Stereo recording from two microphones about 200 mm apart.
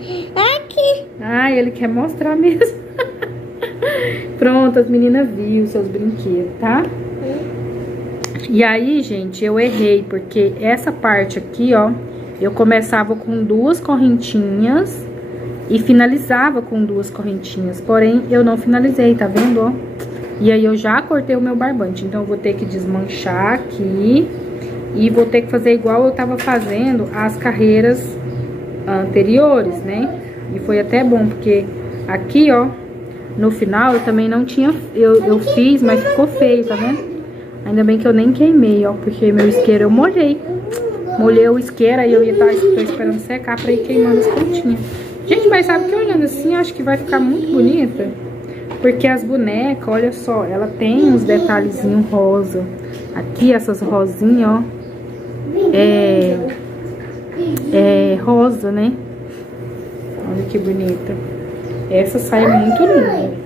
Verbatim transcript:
É aqui. Ah, ele quer mostrar mesmo. Pronto, as meninas viram seus brinquedos, tá? E aí, gente, eu errei, porque essa parte aqui, ó, eu começava com duas correntinhas e finalizava com duas correntinhas. Porém, eu não finalizei, tá vendo, ó? E aí eu já cortei o meu barbante. Então, eu vou ter que desmanchar aqui e vou ter que fazer igual eu tava fazendo as carreiras anteriores, né? E foi até bom, porque aqui, ó, no final eu também não tinha... Eu, eu fiz, mas ficou feio, tá vendo? Ainda bem que eu nem queimei, ó, porque meu isqueiro eu molhei. Molhei o isqueiro, aí eu ia estar tô esperando secar pra ir queimando as pontinhas. Gente, mas sabe que olhando assim, acho que vai ficar muito bonita. Porque as bonecas, olha só, ela tem uns detalhezinhos rosa. Aqui, essas rosinhas, ó, é, é rosa, né? Olha que bonita. Essa saia é muito linda.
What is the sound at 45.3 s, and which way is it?
A woman's voice, 5° left (ahead or behind).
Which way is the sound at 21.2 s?
5° left (ahead or behind).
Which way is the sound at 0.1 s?
25° left (ahead or behind).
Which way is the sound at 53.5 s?
10° left (ahead or behind).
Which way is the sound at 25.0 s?
5° left (ahead or behind).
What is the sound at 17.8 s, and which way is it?
A woman's voice, 5° left (ahead or behind).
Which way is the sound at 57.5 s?
5° left (ahead or behind).